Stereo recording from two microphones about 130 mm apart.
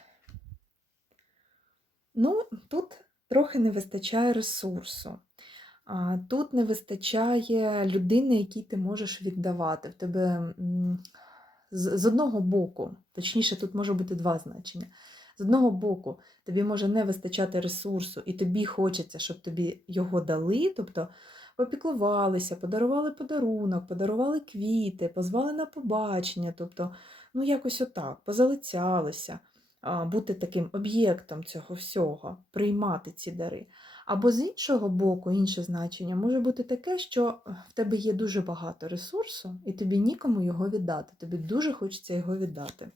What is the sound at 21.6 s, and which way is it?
Speech, 35° right (ahead or behind).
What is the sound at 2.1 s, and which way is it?
Speech, 45° right (ahead or behind).